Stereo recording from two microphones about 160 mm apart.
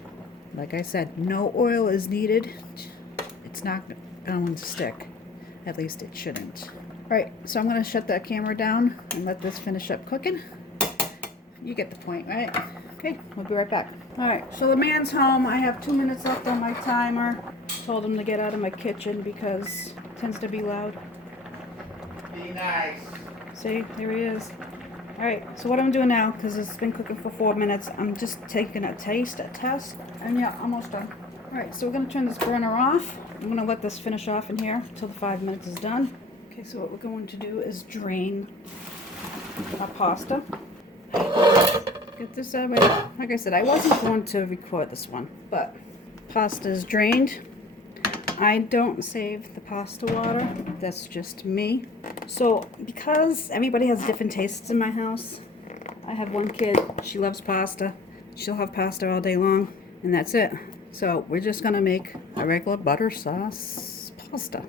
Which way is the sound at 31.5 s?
55° left (ahead or behind).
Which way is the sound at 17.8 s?
45° left (ahead or behind).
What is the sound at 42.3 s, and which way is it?
A woman's voice, 60° left (ahead or behind).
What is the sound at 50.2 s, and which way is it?
Speech, 40° left (ahead or behind).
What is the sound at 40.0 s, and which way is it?
Speech, 45° left (ahead or behind).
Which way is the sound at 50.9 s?
80° left.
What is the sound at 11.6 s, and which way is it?
Speech, 85° left.